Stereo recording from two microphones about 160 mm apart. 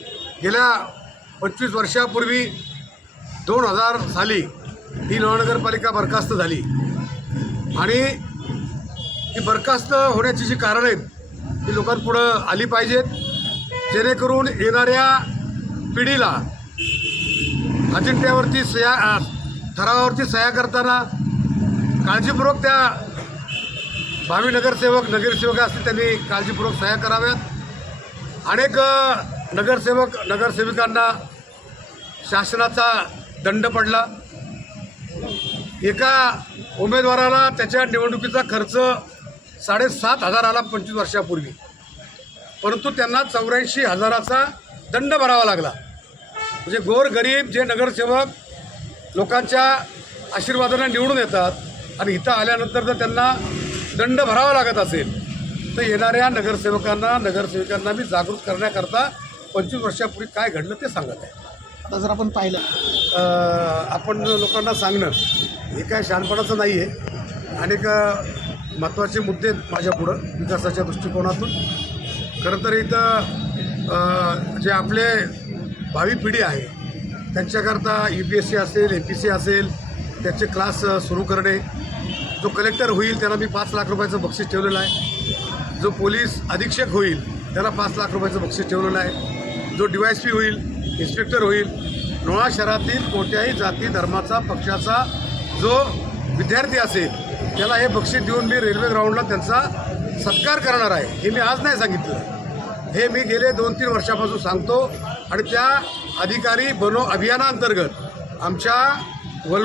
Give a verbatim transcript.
गेल्या पंचवीस वर्षापूर्वी दोन हजार साली ही महानगरपालिका बरखास्त झाली आणि ती बरखास्त होण्याची जी कारणं आहेत ती लोकांपुढं आली पाहिजेत, जेणेकरून येणाऱ्या पिढीला अजेंड्यावरती सह्या ठरावावरती सह्या करताना काळजीपूर्वक त्या भावी नगरसेवक नगरसेवक असतील त्यांनी काळजीपूर्वक सह्या कराव्यात। अनेक नगरसेवक नगरसेविकांना शासनाचा दंड पडला। एका उमेदवाराला त्याच्या निवडणुकीचा खर्च साडेसात हजार आला पंचवीस वर्षापूर्वी, परंतु त्यांना चौऱ्याऐंशी हजाराचा दंड भरावा लागला। म्हणजे गोरगरीब जे नगरसेवक लोकांच्या आशीर्वादाने निवडून येतात आणि इथं आल्यानंतर जर त्यांना दंड भरावा लागत असेल तर येणाऱ्या नगरसेवकांना नगरसेविकांना मी जागृत करण्याकरता पंचवीस वर्षापूर्वी काय घडलं ते सांगत आहे। आता जर आपण पाहिलं आपण लोकांना सांगणं हे काय शहाणपणाचं नाही आहे। अनेक महत्त्वाचे मुद्दे आहेत माझ्यापुढं विकासाच्या दृष्टिकोनातून। खरं तर इथं जे आपले भावी पिढी आहे त्यांच्याकरता यू पी एस सी असेल एम पी सी असेल त्याचे क्लास सुरू करणे, जो कलेक्टर होईल त्याला मी पाच लाख रुपयाचं बक्षीस ठेवलेलं आहे, जो पोलीस अधीक्षक होईल त्याला पाच लाख रुपयाचं बक्षीस ठेवलेलं आहे, जो डी वाय एस पी होईल इन्स्पेक्टर होईल, लोहा शहरातील कोणत्याही जाती धर्माचा पक्षाचा जो विद्यार्थी असेल त्याला हे बक्षीस देऊन मी रेल्वे ग्राउंडला त्यांचा सत्कार करणार आहे। हे मी आज नाही सांगितलं, हे मी गेले दोन तीन वर्षापासून सांगतो आणि त्या अधिकारी बनो अभियानाअंतर्गत आमच्या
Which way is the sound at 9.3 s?
5° right (ahead or behind).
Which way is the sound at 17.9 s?
5° right (ahead or behind).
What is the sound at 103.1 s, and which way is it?
Speech, 10° right (ahead or behind).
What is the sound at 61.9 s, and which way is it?
A man's voice, 50° right (ahead or behind).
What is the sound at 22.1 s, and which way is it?
A man's voice, 5° right (ahead or behind).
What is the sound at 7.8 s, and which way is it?
A man's voice, 10° right (ahead or behind).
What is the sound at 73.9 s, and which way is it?
A man's voice, centre (ahead or behind).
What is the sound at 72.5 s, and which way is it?
A man's voice, 10° right (ahead or behind).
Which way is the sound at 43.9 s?
Centre (ahead or behind).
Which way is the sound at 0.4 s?
5° right (ahead or behind).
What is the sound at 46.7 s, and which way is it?
Speech, centre (ahead or behind).